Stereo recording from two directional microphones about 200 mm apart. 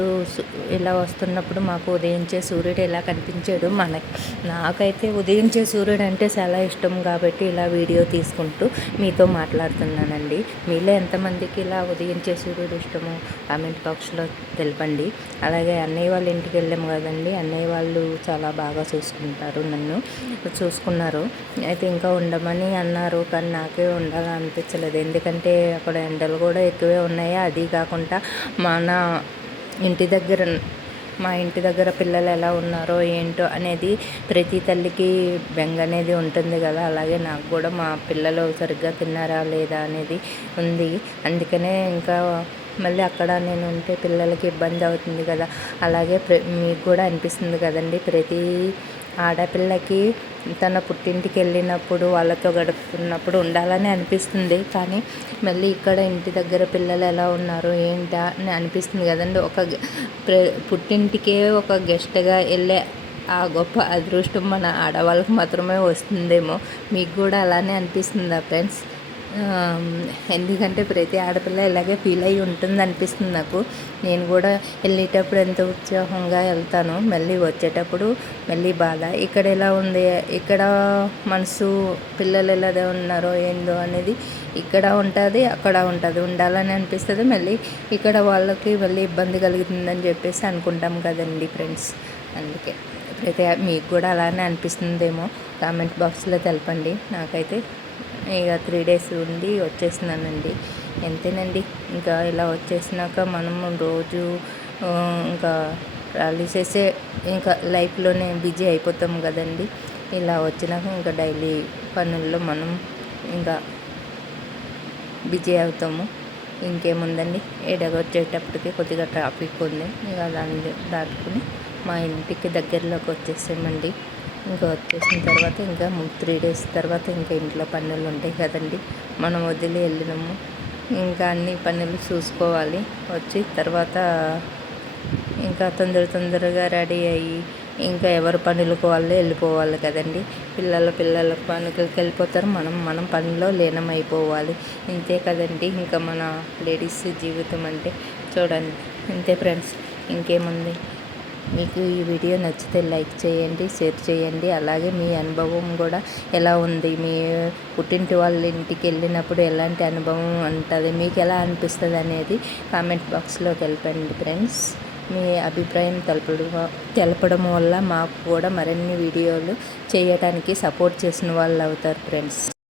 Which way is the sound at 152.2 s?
15° left (ahead or behind).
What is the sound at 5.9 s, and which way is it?
Speech, 5° left (ahead or behind).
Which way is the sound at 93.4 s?
15° left (ahead or behind).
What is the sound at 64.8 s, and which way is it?
Speech, 20° left (ahead or behind).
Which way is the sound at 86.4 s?
15° left (ahead or behind).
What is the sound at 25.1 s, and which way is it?
Speech, 10° left (ahead or behind).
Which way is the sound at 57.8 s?
20° left (ahead or behind).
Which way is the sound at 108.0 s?
15° left (ahead or behind).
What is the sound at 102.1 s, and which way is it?
Speech, 10° left (ahead or behind).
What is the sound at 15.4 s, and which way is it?
Speech, 10° left (ahead or behind).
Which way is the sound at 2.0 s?
Centre (ahead or behind).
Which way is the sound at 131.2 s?
10° left (ahead or behind).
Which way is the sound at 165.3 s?
15° left (ahead or behind).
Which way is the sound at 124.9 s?
5° left (ahead or behind).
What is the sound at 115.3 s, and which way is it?
Speech, 15° left (ahead or behind).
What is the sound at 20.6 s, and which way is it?
Speech, 10° left (ahead or behind).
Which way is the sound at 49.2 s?
15° left (ahead or behind).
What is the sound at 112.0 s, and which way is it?
Speech, 15° left (ahead or behind).